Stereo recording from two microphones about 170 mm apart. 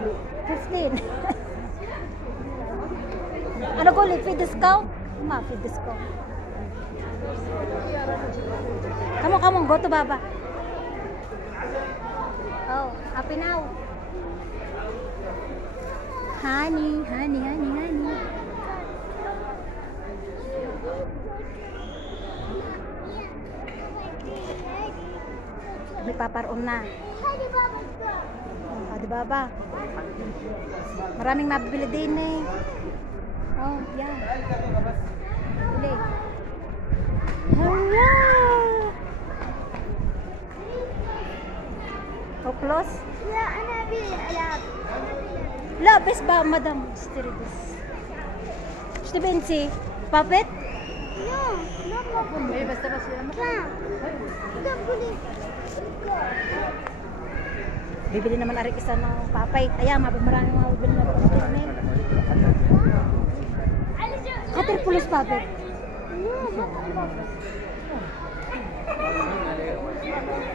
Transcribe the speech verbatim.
fifteen. Ano ko, free discount? Ma, free discount. Come on, come on, go to Baba. Oh, happy now. Honey, honey, honey, honey. May paparoon na. Oh, di Baba. Maraming mabibili din eh. Oh, yeah. Bili. Hello! Oh, close? Yeah, أنا أبي ألعب. لا بس بقى مدام اشتري بس. ايش تبي انتي؟ بابت؟ لا لا بابت. ايه بس تبغى شيء؟ لا. Bili. Bibili naman ari isa ng papay. Kaya maraming mga bibili na papay. Kater pulis papay.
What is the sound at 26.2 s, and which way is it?
Speech, 10° right (ahead or behind).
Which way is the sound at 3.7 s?
25° right (ahead or behind).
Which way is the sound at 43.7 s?
5° left (ahead or behind).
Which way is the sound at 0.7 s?
15° right (ahead or behind).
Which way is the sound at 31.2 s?
10° right (ahead or behind).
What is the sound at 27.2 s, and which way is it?
Speech, 35° left (ahead or behind).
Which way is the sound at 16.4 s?
10° right (ahead or behind).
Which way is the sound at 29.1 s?
15° right (ahead or behind).